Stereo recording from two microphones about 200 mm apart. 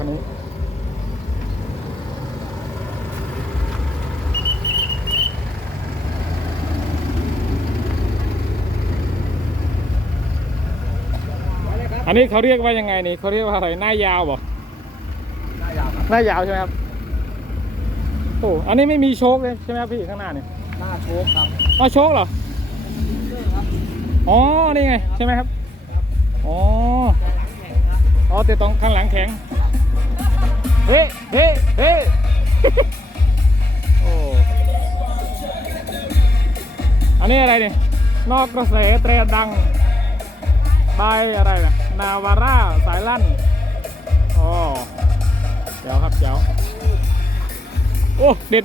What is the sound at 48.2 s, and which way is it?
Speech, 30° right (ahead or behind).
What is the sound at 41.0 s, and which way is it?
Speech, 15° right (ahead or behind).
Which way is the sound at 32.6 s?
20° right (ahead or behind).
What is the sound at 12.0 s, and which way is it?
Speech, 30° right (ahead or behind).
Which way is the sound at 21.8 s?
30° right (ahead or behind).